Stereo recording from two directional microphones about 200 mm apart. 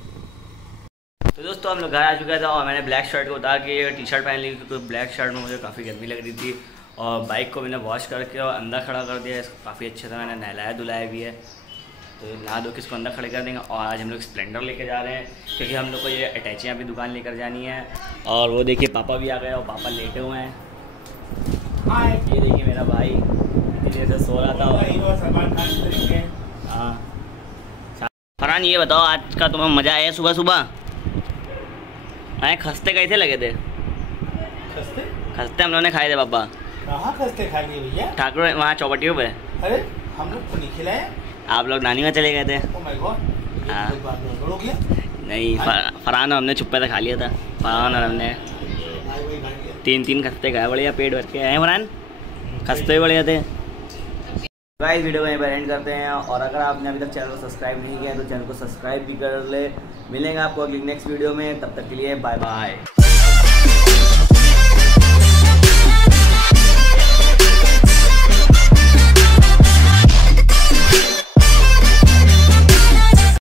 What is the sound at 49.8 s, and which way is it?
Speech, 5° left (ahead or behind).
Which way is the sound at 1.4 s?
Centre (ahead or behind).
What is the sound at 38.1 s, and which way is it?
Speech, 5° right (ahead or behind).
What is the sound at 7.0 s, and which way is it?
A man's voice, 5° left (ahead or behind).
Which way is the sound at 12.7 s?
5° left (ahead or behind).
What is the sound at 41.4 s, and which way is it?
Speech, 10° right (ahead or behind).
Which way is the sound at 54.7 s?
10° right (ahead or behind).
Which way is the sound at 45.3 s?
Centre (ahead or behind).